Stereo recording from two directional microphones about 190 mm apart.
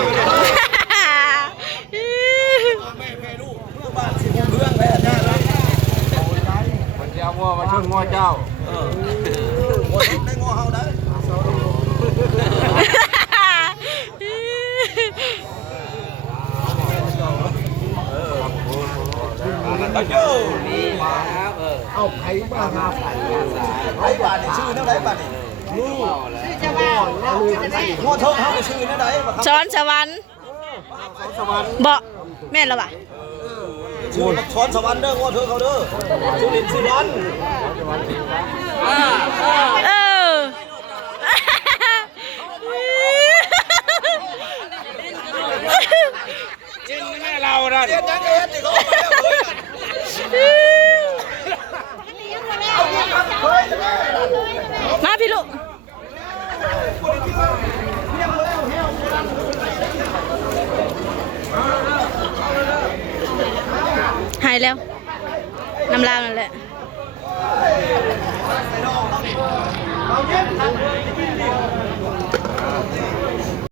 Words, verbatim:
แม่แม่ลูกเพื่อบ้านสิบเพื่อนแล้วน่ารักมันจะเอางัวมาชนงัวเจ้างัวทิพย์ได้งัวเฮาได้เอาไผ่บ้านมาไผ่บ้านนี่ชื่อนั่นไหนบ้านนี่ชื่อจะว่างัวเทิงเฮาไปชื่อนั่นไหนช้อนสวรรค์บ่แม่นแล้วป่ะชื่อช้อนสวรรค์เด้องัวเทิงเขาเด้อชื่อลินชื่อร้อนเออจริงแม่เราน่ะเดี๋ยวจะเฮ็ดนี่เขาไปแล้วเฮ้ยมาพี่ลูกหายแล้วน้ำลายนั่นแหละ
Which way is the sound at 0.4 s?
5° left (ahead or behind).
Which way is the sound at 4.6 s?
10° left (ahead or behind).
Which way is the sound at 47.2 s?
60° left (ahead or behind).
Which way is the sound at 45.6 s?
5° left (ahead or behind).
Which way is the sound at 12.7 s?
15° left (ahead or behind).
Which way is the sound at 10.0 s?
5° left (ahead or behind).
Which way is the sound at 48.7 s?
25° left (ahead or behind).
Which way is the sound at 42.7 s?
10° left (ahead or behind).